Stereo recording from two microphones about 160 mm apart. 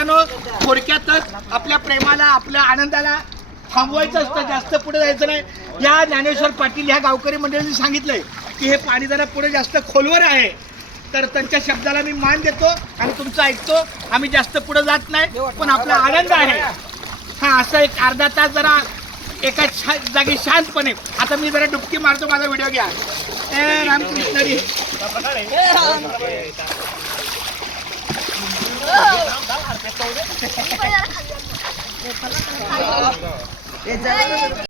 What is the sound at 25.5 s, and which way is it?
Speech, 45° right (ahead or behind).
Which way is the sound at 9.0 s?
75° right (ahead or behind).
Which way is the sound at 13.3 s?
Centre (ahead or behind).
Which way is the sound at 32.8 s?
35° right (ahead or behind).